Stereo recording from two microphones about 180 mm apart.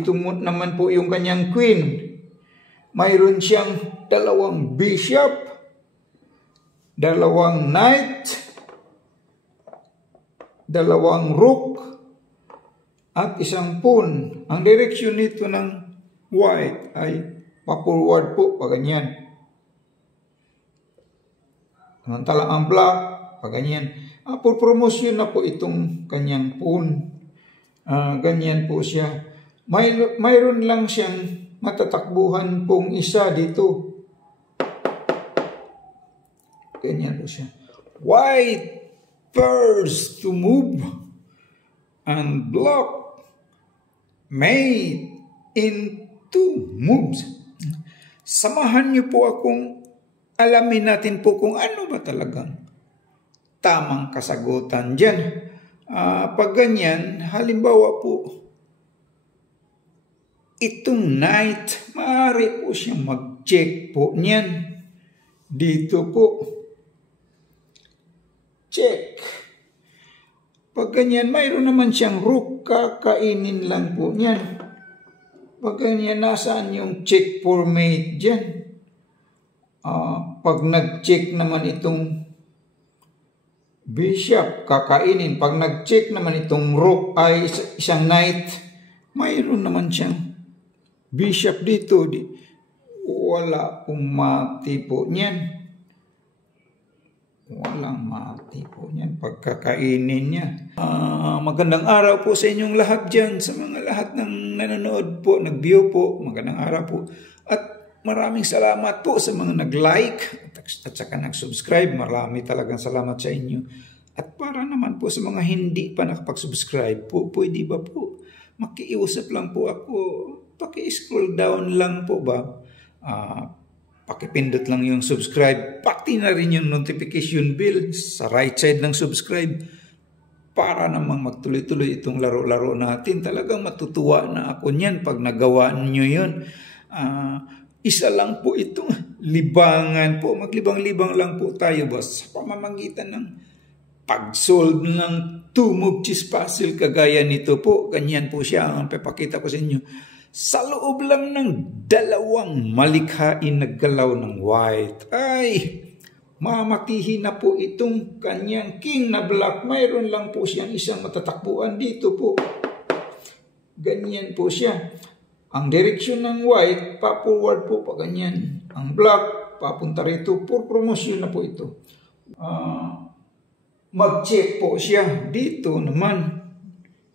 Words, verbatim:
Tumot naman po yung kanyang queen. Mayroon siyang dalawang bishop, dalawang knight, dalawang rook, at isang pawn. Ang direksyon nito ng white ay pa-forward po, paganyan. Samantalang ang black, paganyan. Ah, for promotion na po itong kanyang pawn. Ah, ganyan po siya. May, mayroon lang siyang matatakbuhan pong isa dito. Ganyan po siya. White first to move and black made in two moves. Samahan niyo po akong alamin natin po kung ano ba talagang tamang kasagutan dyan. Uh, pag ganyan, halimbawa po, itong knight, maaari po siyang mag-check po niyan. Dito po. Check. Pag ganyan, mayroon naman siyang rook, kakainin lang po niyan. Pag ganyan, nasaan yung check for mate dyan? Uh, pag nag-check naman itong bishop, kakainin. Pag nag-check naman itong rook ay isang knight, mayroon naman siyang bishop dito. Wala pong mati po niyan. Walang mati po niyan pagkakainin niya. Uh, magandang araw po sa inyong lahat dyan. Sa mga lahat ng nanonood po, nag-view po. Magandang araw po. At maraming salamat po sa mga nag-like at saka nag-subscribe. Marami talagang salamat sa inyo. At para naman po sa mga hindi pa nakapag-subscribe po, pwede ba po makiusap lang po ako. Paki-scroll down lang po ba? Uh, pakipindot lang yung subscribe. Pati na rin yung notification bell sa right side ng subscribe para namang magtuloy-tuloy itong laro-laro natin. Talagang matutuwa na ako niyan pag nagawa nyo yun. Uh, isa lang po itong libangan po. Maglibang-libang lang po tayo ba sa pamamagitan ng pag-solve ng two-move chess puzzle kagaya nito po. Ganyan po siya. Ang papakita ko sa inyo. Sa loob lang ng dalawang malikhain na galaw ng white, ay mamatihin na po itong kanyang king na black. Mayroon lang po siyang isang matatakbuhan dito po. Ganyan po siya. Ang direksyon ng white, pa-forward po pa ganyan. Ang black, papunta rito. For promotion na po ito. Uh, mag-check po siya dito naman.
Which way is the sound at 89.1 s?
40° left (ahead or behind).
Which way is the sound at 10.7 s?
25° left (ahead or behind).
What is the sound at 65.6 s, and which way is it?
A woman's voice, 40° left (ahead or behind).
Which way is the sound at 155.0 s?
45° left (ahead or behind).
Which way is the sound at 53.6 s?
45° left (ahead or behind).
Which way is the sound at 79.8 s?
30° left (ahead or behind).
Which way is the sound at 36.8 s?
25° left (ahead or behind).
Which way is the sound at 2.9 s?
20° left (ahead or behind).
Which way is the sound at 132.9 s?
40° left (ahead or behind).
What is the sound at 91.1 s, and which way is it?
A man's voice, 35° left (ahead or behind).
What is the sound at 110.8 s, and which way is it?
A man's voice, 50° left (ahead or behind).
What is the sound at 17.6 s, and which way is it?
A man's voice, 30° left (ahead or behind).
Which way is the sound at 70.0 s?
40° left (ahead or behind).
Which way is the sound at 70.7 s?
40° left (ahead or behind).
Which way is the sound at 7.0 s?
30° left (ahead or behind).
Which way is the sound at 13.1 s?
30° left (ahead or behind).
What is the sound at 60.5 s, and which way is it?
A woman's voice, 40° left (ahead or behind).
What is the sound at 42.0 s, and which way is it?
A man's voice, 50° left (ahead or behind).